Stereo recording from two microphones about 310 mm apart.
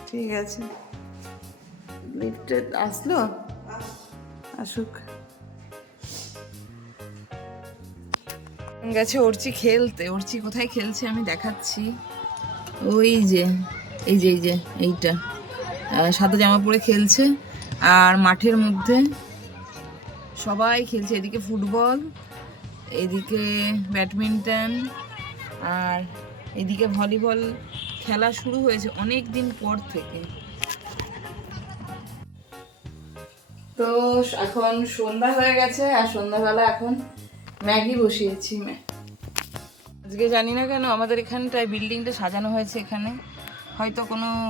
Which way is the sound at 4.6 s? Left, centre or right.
Centre.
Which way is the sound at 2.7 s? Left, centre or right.
Centre.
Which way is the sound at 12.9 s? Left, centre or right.
Right.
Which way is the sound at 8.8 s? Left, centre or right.
Centre.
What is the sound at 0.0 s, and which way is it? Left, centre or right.
Speech, centre.